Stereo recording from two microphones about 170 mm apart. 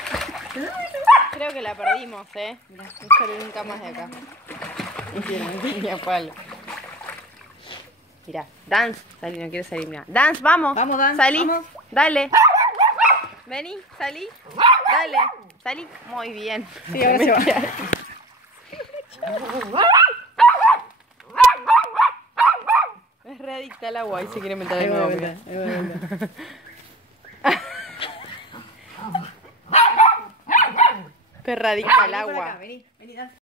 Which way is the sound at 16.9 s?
60° left (ahead or behind).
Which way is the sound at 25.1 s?
40° left (ahead or behind).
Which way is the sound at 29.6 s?
40° left (ahead or behind).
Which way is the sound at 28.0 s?
30° left (ahead or behind).